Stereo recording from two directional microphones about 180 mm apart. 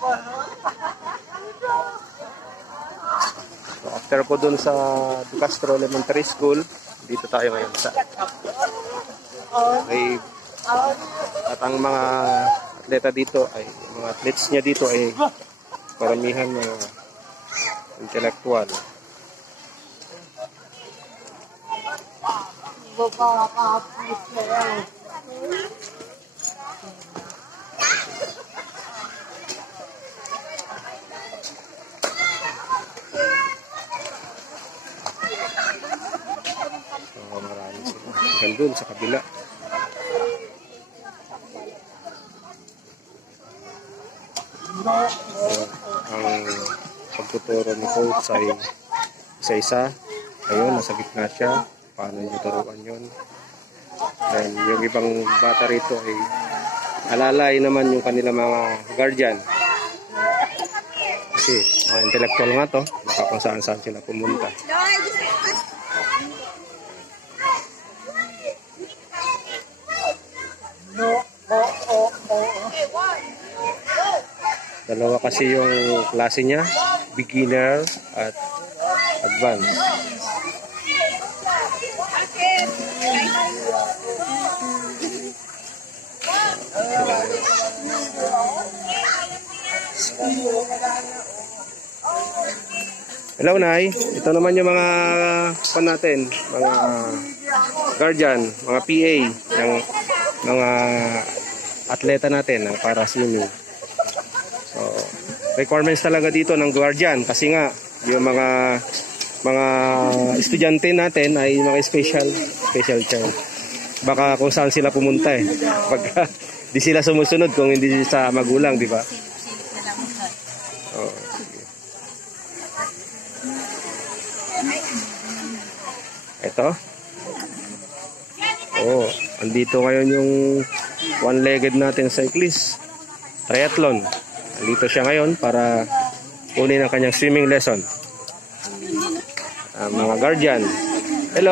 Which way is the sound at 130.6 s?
50° right (ahead or behind).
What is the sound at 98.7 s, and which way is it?
Speech, 10° right (ahead or behind).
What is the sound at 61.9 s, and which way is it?
Speech, 15° right (ahead or behind).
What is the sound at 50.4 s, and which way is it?
Speech, 15° right (ahead or behind).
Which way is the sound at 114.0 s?
10° right (ahead or behind).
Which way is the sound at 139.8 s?
10° right (ahead or behind).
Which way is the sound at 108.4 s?
10° right (ahead or behind).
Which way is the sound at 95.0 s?
55° right (ahead or behind).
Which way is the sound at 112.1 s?
50° right (ahead or behind).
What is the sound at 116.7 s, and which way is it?
Speech, centre (ahead or behind).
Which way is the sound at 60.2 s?
15° right (ahead or behind).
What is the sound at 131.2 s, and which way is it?
Speech, 10° right (ahead or behind).